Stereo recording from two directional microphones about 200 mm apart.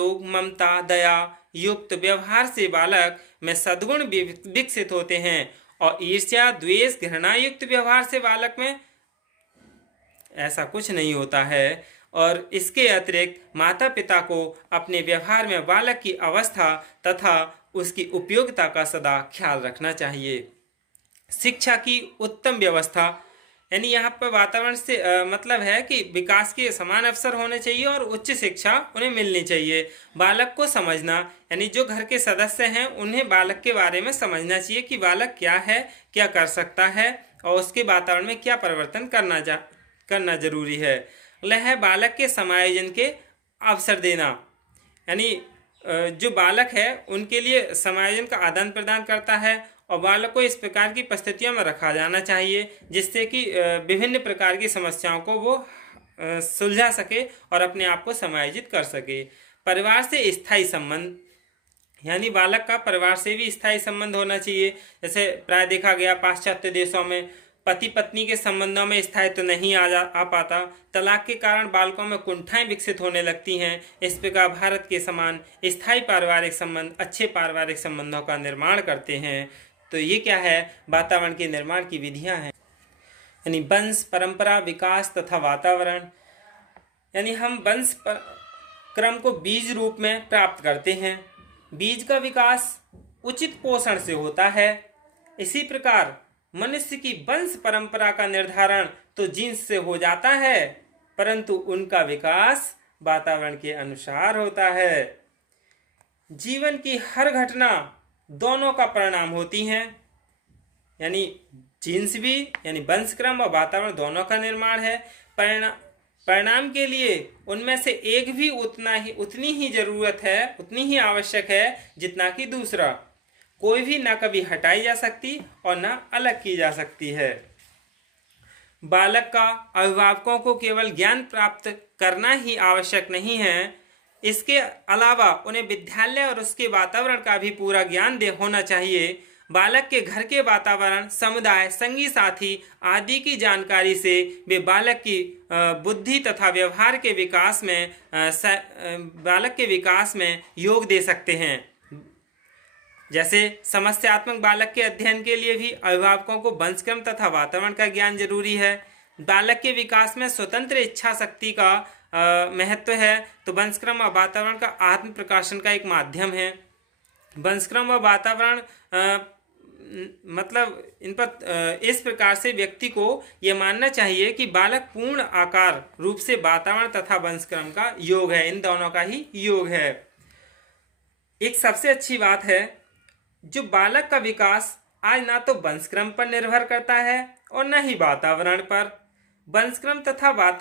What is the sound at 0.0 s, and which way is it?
Speech, 45° right (ahead or behind).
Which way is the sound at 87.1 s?
45° right (ahead or behind).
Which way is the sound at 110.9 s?
45° right (ahead or behind).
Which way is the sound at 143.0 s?
50° right (ahead or behind).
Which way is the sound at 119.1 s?
45° right (ahead or behind).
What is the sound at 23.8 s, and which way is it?
Speech, 50° right (ahead or behind).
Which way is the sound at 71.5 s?
50° right (ahead or behind).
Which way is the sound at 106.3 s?
45° right (ahead or behind).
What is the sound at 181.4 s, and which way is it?
Speech, 50° right (ahead or behind).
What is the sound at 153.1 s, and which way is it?
Speech, 50° right (ahead or behind).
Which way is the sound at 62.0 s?
45° right (ahead or behind).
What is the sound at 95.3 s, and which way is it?
Speech, 45° right (ahead or behind).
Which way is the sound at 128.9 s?
45° right (ahead or behind).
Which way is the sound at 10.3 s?
50° right (ahead or behind).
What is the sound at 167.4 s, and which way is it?
Speech, 50° right (ahead or behind).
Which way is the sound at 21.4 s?
50° right (ahead or behind).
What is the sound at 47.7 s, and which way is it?
Speech, 50° right (ahead or behind).